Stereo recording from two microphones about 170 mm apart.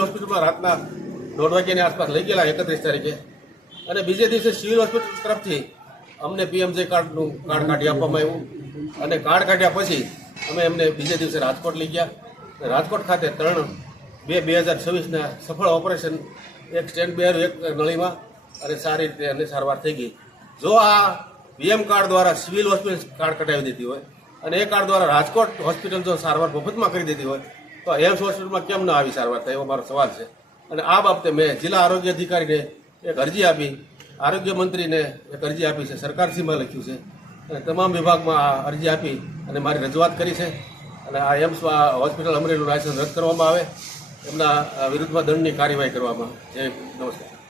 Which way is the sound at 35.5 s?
35° left (ahead or behind).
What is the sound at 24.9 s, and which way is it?
A man's voice, centre (ahead or behind).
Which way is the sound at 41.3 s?
Centre (ahead or behind).